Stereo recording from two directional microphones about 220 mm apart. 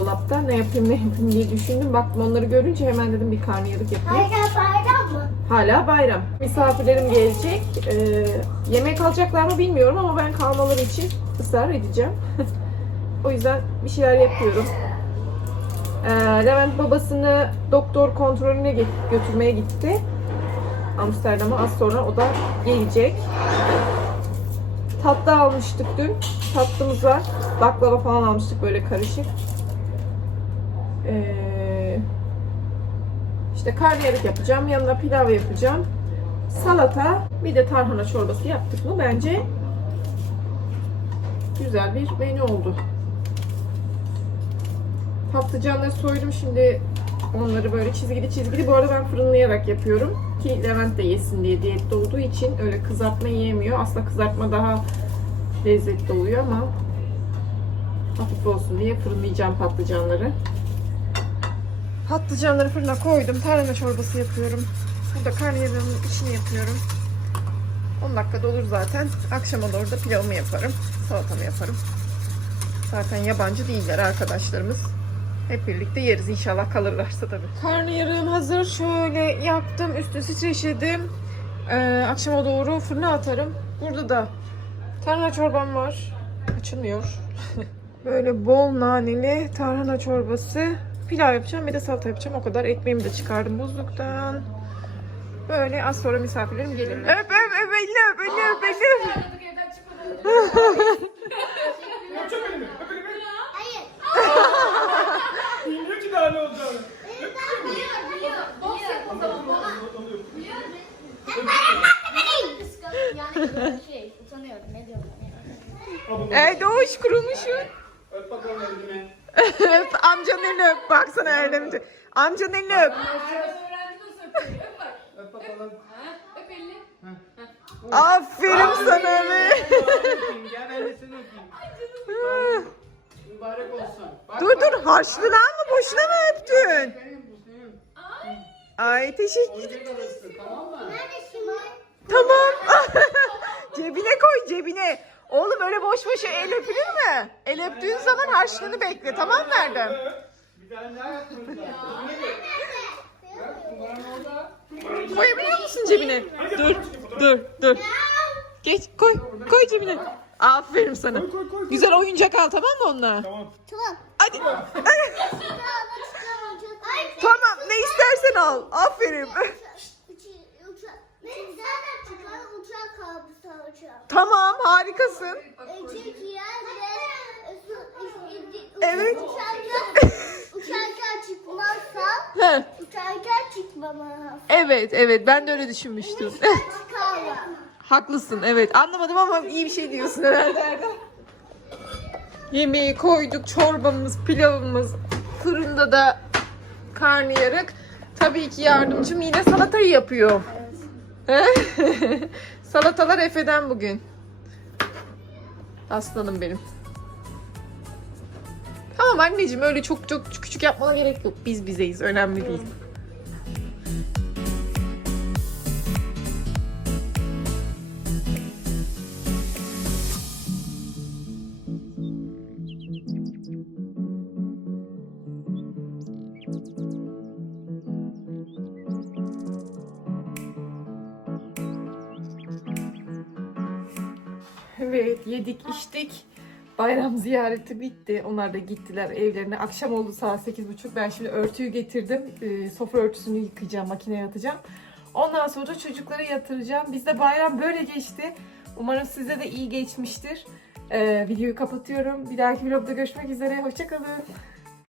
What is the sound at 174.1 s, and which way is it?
A child's voice, 15° left (ahead or behind).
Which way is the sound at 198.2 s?
Centre (ahead or behind).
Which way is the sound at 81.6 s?
15° left (ahead or behind).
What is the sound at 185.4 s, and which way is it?
A woman's voice, 20° left (ahead or behind).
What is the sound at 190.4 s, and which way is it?
Speech, 30° left (ahead or behind).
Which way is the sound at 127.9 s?
15° left (ahead or behind).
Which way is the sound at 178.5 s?
15° left (ahead or behind).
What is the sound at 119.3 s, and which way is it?
A woman's voice, 20° left (ahead or behind).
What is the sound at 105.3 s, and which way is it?
Chuckle, 15° left (ahead or behind).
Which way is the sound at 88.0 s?
10° left (ahead or behind).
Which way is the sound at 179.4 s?
Centre (ahead or behind).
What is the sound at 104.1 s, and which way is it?
Snicker, 15° left (ahead or behind).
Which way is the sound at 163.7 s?
15° left (ahead or behind).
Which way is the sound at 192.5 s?
20° left (ahead or behind).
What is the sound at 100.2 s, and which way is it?
A woman's voice, 15° left (ahead or behind).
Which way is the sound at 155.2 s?
25° left (ahead or behind).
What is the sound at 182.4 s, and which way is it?
A child's voice, 15° left (ahead or behind).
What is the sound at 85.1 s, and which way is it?
Speech, 5° left (ahead or behind).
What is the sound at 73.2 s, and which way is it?
Speech, 5° right (ahead or behind).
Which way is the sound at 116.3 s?
10° left (ahead or behind).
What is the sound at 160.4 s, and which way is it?
Speech, 20° left (ahead or behind).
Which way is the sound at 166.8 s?
5° left (ahead or behind).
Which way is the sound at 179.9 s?
15° left (ahead or behind).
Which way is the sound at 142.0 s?
15° left (ahead or behind).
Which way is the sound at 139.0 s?
10° left (ahead or behind).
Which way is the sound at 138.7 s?
10° left (ahead or behind).